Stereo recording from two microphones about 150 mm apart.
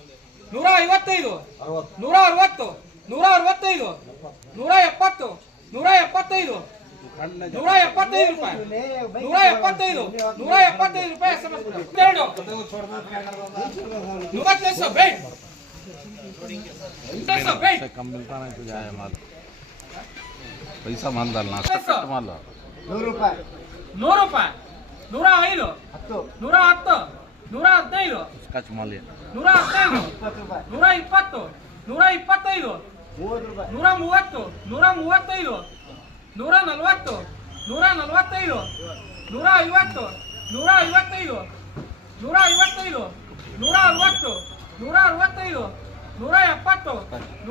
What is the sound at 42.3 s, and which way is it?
A man's voice, 35° right (ahead or behind).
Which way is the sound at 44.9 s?
35° right (ahead or behind).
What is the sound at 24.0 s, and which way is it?
A man's voice, 35° right (ahead or behind).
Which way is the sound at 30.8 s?
40° right (ahead or behind).